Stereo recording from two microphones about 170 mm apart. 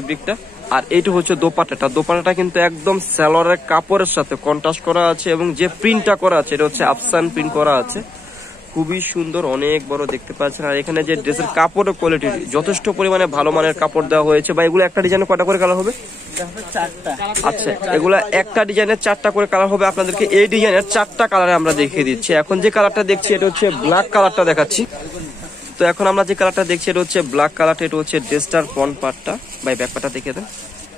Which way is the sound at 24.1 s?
Centre (ahead or behind).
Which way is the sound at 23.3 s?
20° left (ahead or behind).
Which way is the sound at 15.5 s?
15° right (ahead or behind).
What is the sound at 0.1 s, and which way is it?
Speech, 5° right (ahead or behind).